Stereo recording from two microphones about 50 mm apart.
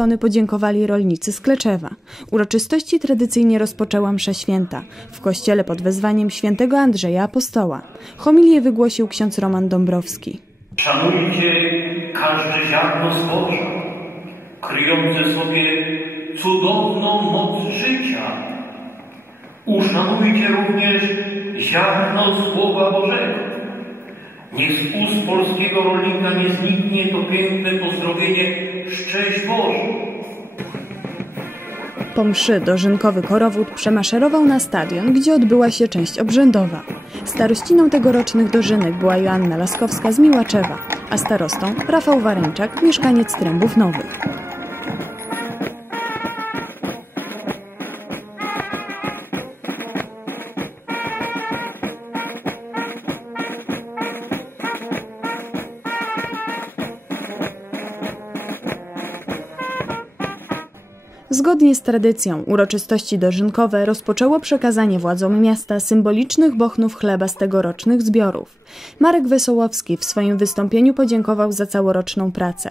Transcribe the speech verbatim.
Podziękowali rolnicy z Kleczewa. Uroczystości tradycyjnie rozpoczęła msza święta w kościele pod wezwaniem świętego Andrzeja Apostoła. Homilię wygłosił ksiądz Roman Dąbrowski. Szanujcie każde ziarno zboża, kryjące sobie cudowną moc życia. Uszanujcie również ziarno Słowa Bożego. Niech z ust polskiego rolnika nie zniknie to piękne pozdrowienie Szczęść Boże. Po mszy dożynkowy korowód przemaszerował na stadion, gdzie odbyła się część obrzędowa. Starościną tegorocznych dożynek była Joanna Laskowska z Miłaczewa, a starostą Rafał Wareńczak, mieszkaniec Trębów Nowych. Zgodnie z tradycją uroczystości dożynkowe rozpoczęło przekazanie władzom miasta symbolicznych bochnów chleba z tegorocznych zbiorów. Marek Wesołowski w swoim wystąpieniu podziękował za całoroczną pracę.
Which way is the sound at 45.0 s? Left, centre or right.
Left.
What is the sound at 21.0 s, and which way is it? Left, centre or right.
A man's voice, right.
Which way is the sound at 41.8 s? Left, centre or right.
Centre.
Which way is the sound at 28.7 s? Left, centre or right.
Right.